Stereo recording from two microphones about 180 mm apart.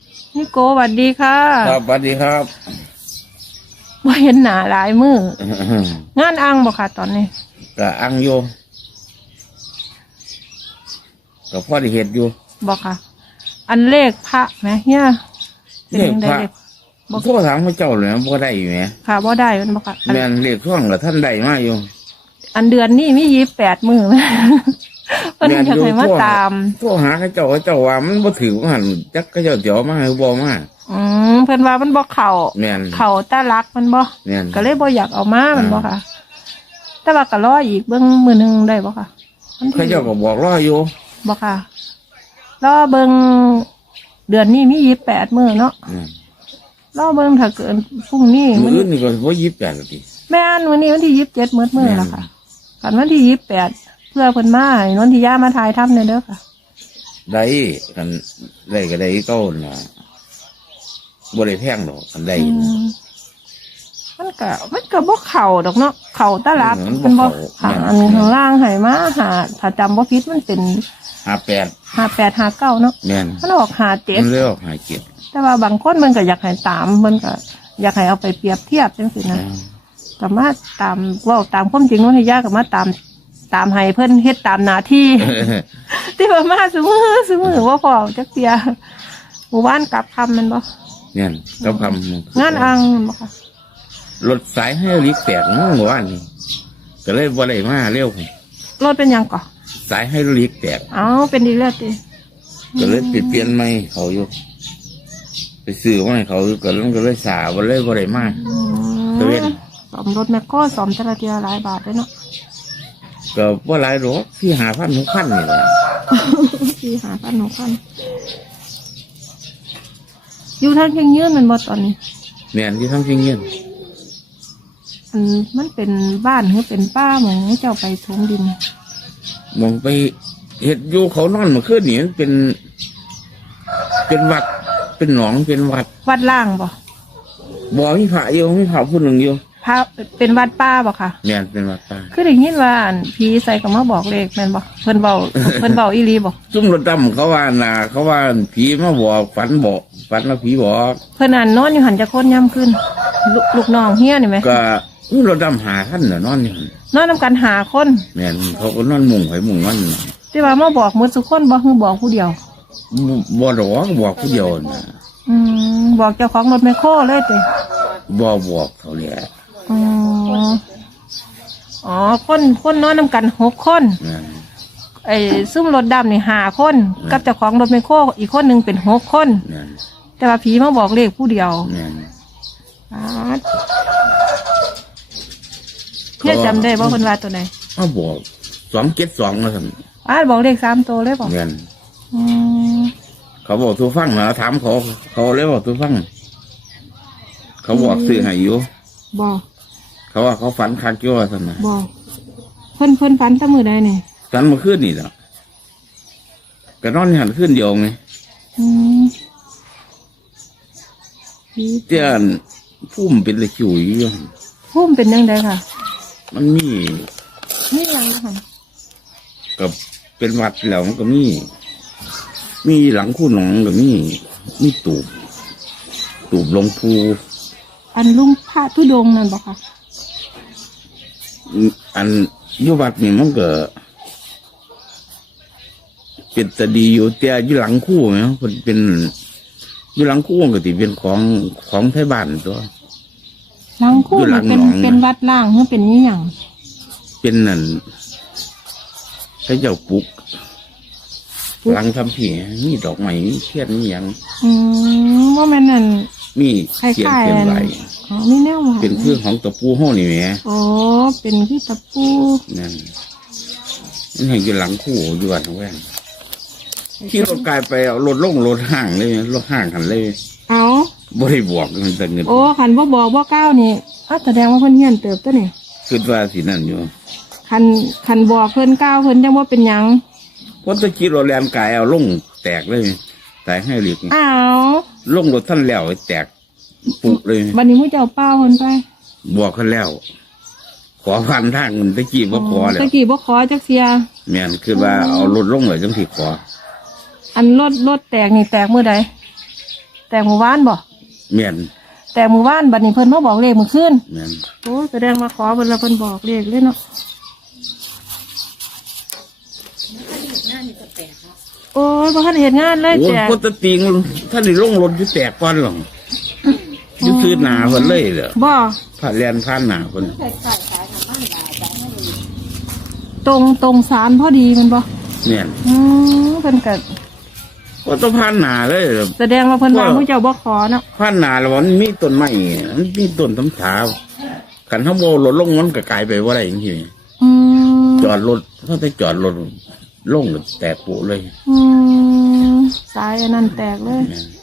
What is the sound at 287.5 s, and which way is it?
Speech, 30° right (ahead or behind).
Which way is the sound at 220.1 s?
5° left (ahead or behind).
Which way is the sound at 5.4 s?
10° left (ahead or behind).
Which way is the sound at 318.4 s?
20° right (ahead or behind).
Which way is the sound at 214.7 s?
15° right (ahead or behind).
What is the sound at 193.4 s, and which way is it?
Speech, 10° left (ahead or behind).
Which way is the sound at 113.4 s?
10° left (ahead or behind).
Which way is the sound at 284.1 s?
20° right (ahead or behind).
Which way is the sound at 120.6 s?
15° right (ahead or behind).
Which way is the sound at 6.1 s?
Centre (ahead or behind).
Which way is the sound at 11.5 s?
10° left (ahead or behind).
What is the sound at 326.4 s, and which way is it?
Speech, 15° right (ahead or behind).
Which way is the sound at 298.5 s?
10° right (ahead or behind).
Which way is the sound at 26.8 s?
15° left (ahead or behind).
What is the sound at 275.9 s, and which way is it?
Speech, 10° left (ahead or behind).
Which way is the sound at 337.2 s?
20° right (ahead or behind).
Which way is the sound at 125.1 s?
20° right (ahead or behind).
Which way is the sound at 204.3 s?
10° left (ahead or behind).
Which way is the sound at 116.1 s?
20° right (ahead or behind).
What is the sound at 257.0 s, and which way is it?
Speech, 25° right (ahead or behind).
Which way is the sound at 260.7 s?
30° right (ahead or behind).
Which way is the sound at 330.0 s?
10° right (ahead or behind).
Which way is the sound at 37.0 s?
5° right (ahead or behind).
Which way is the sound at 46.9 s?
15° right (ahead or behind).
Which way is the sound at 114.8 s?
10° left (ahead or behind).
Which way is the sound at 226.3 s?
5° left (ahead or behind).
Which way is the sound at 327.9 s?
10° left (ahead or behind).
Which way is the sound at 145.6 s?
5° right (ahead or behind).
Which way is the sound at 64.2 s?
Centre (ahead or behind).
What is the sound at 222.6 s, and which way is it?
Speech, 10° left (ahead or behind).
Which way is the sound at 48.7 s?
10° left (ahead or behind).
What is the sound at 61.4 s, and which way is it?
Speech, 10° left (ahead or behind).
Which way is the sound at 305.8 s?
25° right (ahead or behind).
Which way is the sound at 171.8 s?
5° right (ahead or behind).